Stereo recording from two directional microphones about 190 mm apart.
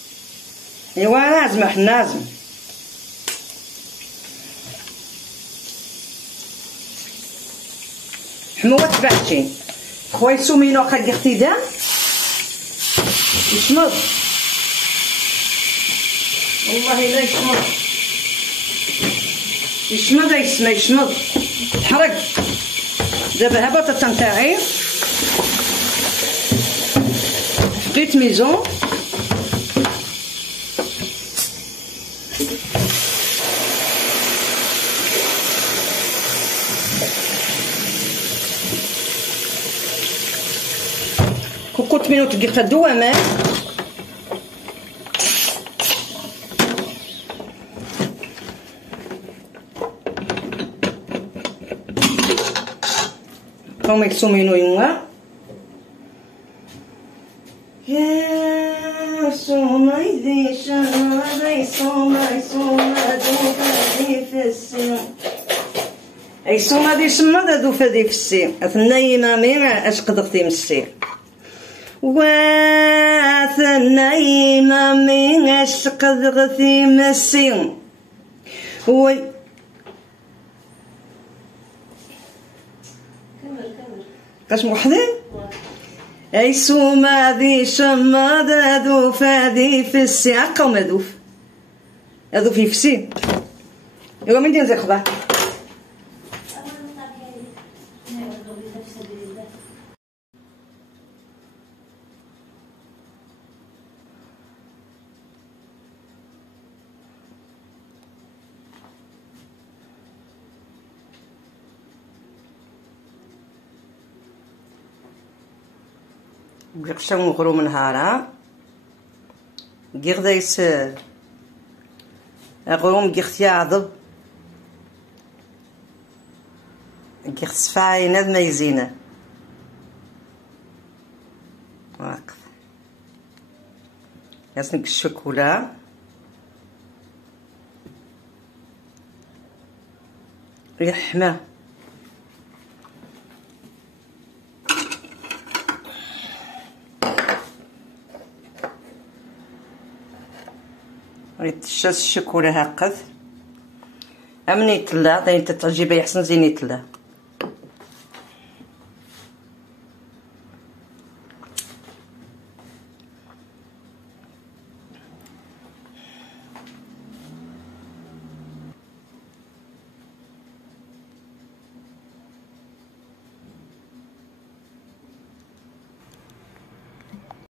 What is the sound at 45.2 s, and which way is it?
Ratchet, centre (ahead or behind).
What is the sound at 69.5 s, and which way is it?
Female singing, 15° right (ahead or behind).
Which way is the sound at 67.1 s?
15° right (ahead or behind).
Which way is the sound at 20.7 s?
15° right (ahead or behind).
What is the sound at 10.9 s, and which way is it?
Speech, 15° right (ahead or behind).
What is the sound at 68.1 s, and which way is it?
Female singing, 15° right (ahead or behind).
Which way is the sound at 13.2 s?
30° left (ahead or behind).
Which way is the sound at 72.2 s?
Centre (ahead or behind).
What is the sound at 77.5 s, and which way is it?
Speech, centre (ahead or behind).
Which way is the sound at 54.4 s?
15° right (ahead or behind).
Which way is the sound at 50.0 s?
Centre (ahead or behind).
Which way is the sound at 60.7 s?
15° left (ahead or behind).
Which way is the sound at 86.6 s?
15° right (ahead or behind).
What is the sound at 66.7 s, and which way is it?
Speech, centre (ahead or behind).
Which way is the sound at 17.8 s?
30° left (ahead or behind).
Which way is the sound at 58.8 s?
15° right (ahead or behind).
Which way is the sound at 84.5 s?
15° right (ahead or behind).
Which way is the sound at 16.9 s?
Centre (ahead or behind).